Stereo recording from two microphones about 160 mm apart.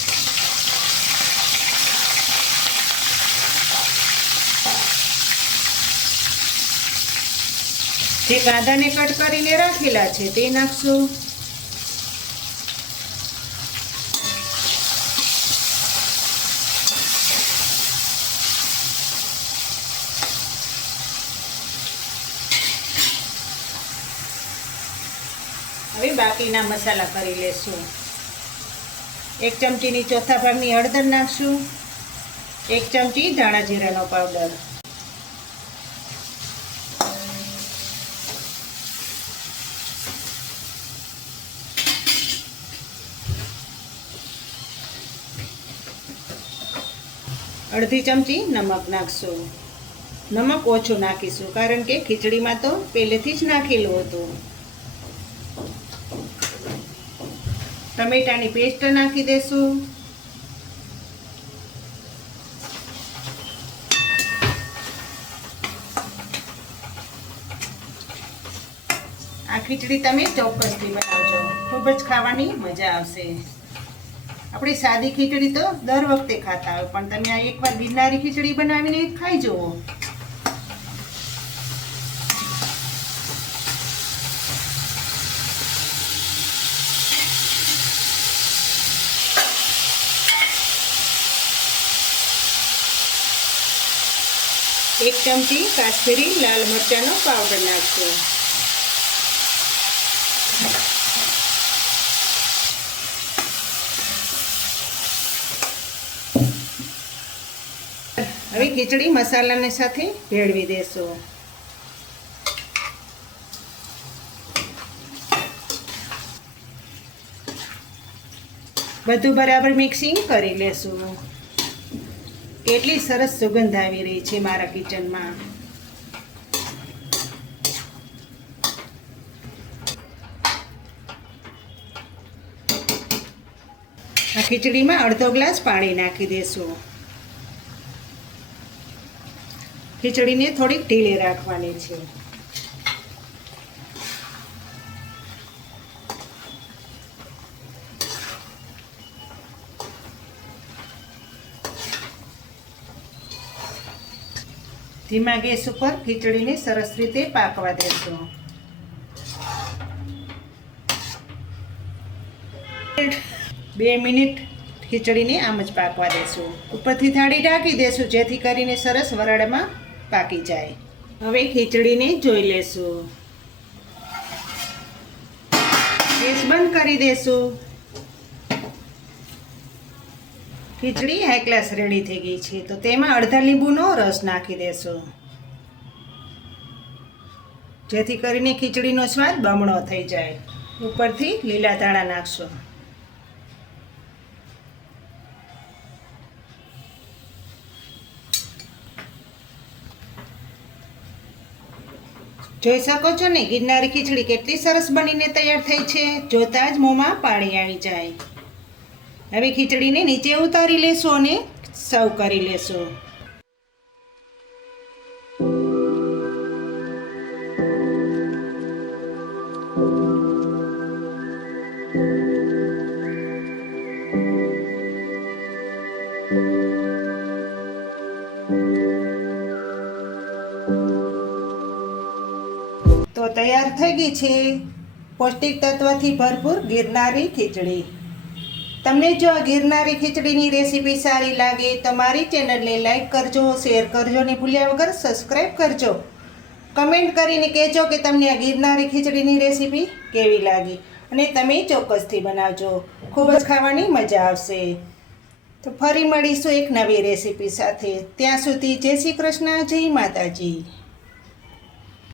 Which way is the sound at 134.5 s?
85° right.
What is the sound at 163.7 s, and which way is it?
A woman's voice, 90° right.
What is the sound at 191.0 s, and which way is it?
A woman's voice, 90° right.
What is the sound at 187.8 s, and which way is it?
A woman's voice, 90° right.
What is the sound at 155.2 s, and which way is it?
A woman's voice, 90° right.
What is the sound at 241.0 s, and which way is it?
A woman's voice, 25° left (ahead or behind).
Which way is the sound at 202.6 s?
70° right (ahead or behind).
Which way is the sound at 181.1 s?
90° right.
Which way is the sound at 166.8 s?
90° right.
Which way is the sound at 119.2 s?
90° right.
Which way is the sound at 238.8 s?
25° left (ahead or behind).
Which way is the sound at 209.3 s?
70° right (ahead or behind).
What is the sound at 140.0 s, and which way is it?
A woman's voice, 60° right (ahead or behind).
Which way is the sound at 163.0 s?
80° right.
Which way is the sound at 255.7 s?
25° left (ahead or behind).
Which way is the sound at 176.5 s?
90° right.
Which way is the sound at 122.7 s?
90° right.